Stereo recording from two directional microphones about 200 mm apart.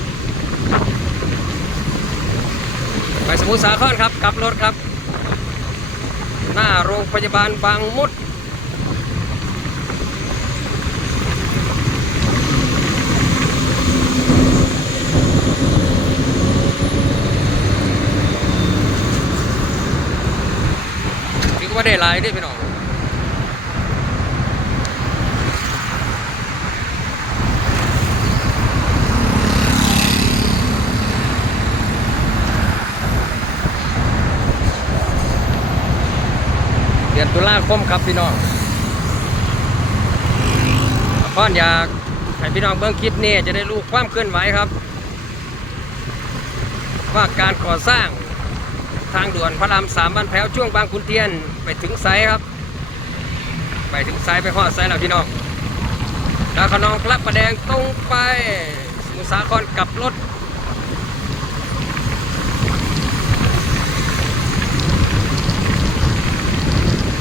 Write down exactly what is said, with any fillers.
ไปสมุทรสาครครับกลับรถครับหน้าโรงพยาบาลบางมดถือว่าได้หลายด้วยพี่น้องเดือนตุลาคมครับพี่น้องพ่อนอยากให้พี่น้องเบิ่งคลิปนี้จะได้รู้ความเคลื่อนไหวครับว่าการก่อสร้างทางด่วนพระรามสามบ้านแพ้วช่วงบางขุนเทียนไปถึงไซครับไปถึงไซไปฮอดไซแล้วพี่น้องดาวขนองพระประแดงตรงไปสมุทรสาครกลับรถ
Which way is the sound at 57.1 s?
Centre (ahead or behind).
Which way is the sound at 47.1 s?
5° left (ahead or behind).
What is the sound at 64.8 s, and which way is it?
Rain, centre (ahead or behind).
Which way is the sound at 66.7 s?
Centre (ahead or behind).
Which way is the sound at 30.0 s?
45° left (ahead or behind).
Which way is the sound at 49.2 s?
5° left (ahead or behind).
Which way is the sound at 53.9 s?
5° left (ahead or behind).